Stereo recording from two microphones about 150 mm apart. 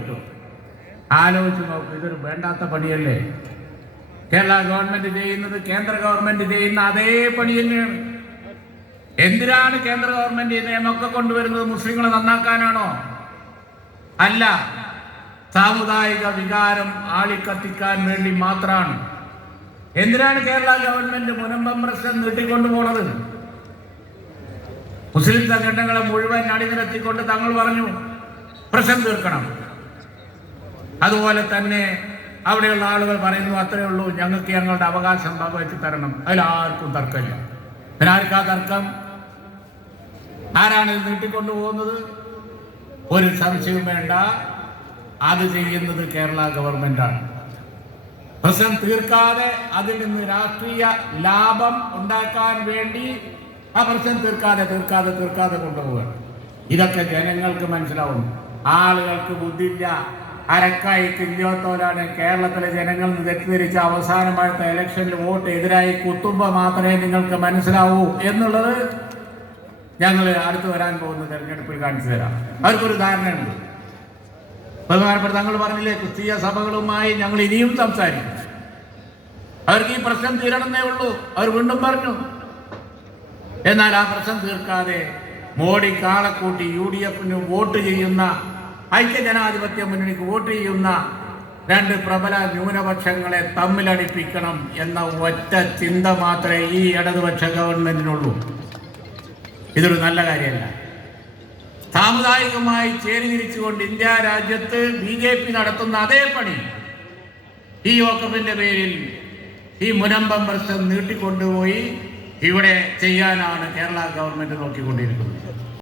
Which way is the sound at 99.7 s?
20° right (ahead or behind).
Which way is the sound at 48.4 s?
55° right (ahead or behind).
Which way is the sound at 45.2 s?
55° right (ahead or behind).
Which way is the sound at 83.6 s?
5° right (ahead or behind).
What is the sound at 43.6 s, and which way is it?
A man's voice, 45° right (ahead or behind).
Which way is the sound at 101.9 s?
20° right (ahead or behind).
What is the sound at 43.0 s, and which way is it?
A man's voice, 30° right (ahead or behind).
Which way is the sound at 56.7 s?
45° right (ahead or behind).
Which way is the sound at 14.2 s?
Centre (ahead or behind).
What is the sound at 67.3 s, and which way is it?
A man's voice, 10° right (ahead or behind).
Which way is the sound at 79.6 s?
5° right (ahead or behind).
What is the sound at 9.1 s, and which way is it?
A man's voice, 15° right (ahead or behind).